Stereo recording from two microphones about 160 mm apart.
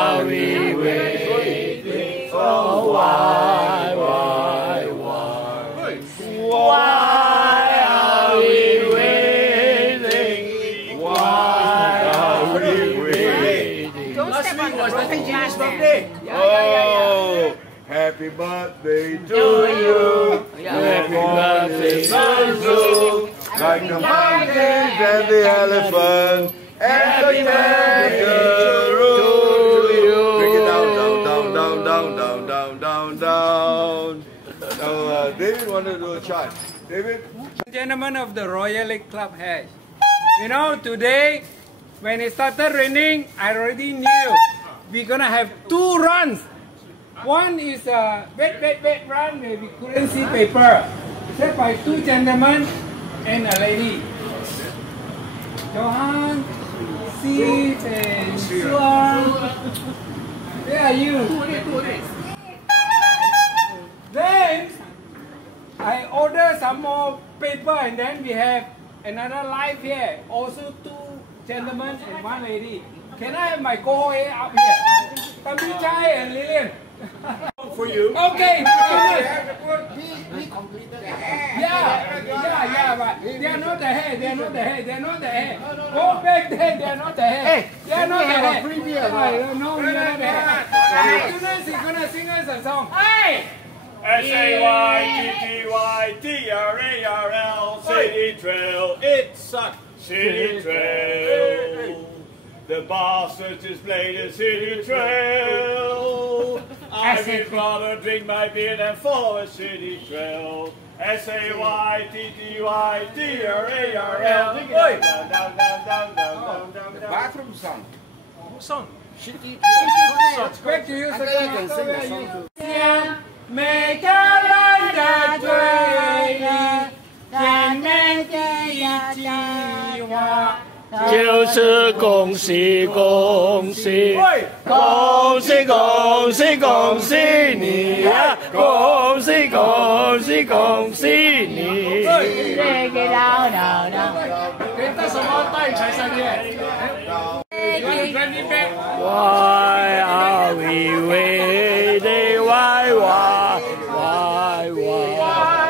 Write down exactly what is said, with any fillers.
we waiting for? Why, why, why? Why are we waiting? Why are we waiting? Last week was Auntie Jenny's birthday. Oh, happy birthday to you. Happy birthday to you. Like the mountains and the elephant and the kangaroo. Bring it down, down, down, down, down, down, down, down. Now, uh, David wanted to do a chant. David? Gentlemen of the Royal Lake Club Hash. You know, today, when it started raining, I already knew we're gonna have two runs. One is a wet, wet, wet run where we couldn't see paper. Except by two gentlemen and a lady. Johan, Steve, and Suan. Where are you? Then I ordered some more paper, and then we have another live here. Also two gentlemen and one lady. Can I have my co-host up here? Tambi Chai and Lillian. For you. Okay. We, we completed the hair. Yeah, yeah, yeah, but they are not the hair. They are not the hair. They are not the hair. Go back there. They are not the hair. They are not the hair. No, we are not the hair. Students is gonna sing us a song. Hey. S A Y T T Y T R A R L. City Trail. It's a city trail. The bastards just played a city trail. I would rather drink my beer than follow a city trail. S A Y T T Y T R A R L. Down, down, down, down, down, down, down. The bathroom song. What song? City trail. Back to you, sir. I can sing the song too. Make a light that way, can make a jiwa. 就是恭喜恭喜，恭喜恭喜恭喜你呀！恭喜恭喜恭喜你！变得什么带财神爷 ？Why are we waiting? Why why?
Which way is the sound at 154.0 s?
15° right (ahead or behind).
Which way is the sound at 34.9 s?
20° left (ahead or behind).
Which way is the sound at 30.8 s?
10° right (ahead or behind).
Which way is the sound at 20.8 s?
5° right (ahead or behind).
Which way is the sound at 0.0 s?
5° right (ahead or behind).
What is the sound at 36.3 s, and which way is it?
Mantra, 20° left (ahead or behind).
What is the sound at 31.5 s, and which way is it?
Mantra, 15° left (ahead or behind).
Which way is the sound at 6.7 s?
20° right (ahead or behind).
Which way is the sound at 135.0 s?
5° right (ahead or behind).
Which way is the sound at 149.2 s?
15° right (ahead or behind).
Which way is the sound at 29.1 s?
10° right (ahead or behind).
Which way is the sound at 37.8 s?
5° right (ahead or behind).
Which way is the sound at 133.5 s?
10° right (ahead or behind).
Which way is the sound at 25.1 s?
20° left (ahead or behind).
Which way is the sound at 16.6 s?
10° left (ahead or behind).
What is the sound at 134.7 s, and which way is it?
Male singing, 25° right (ahead or behind).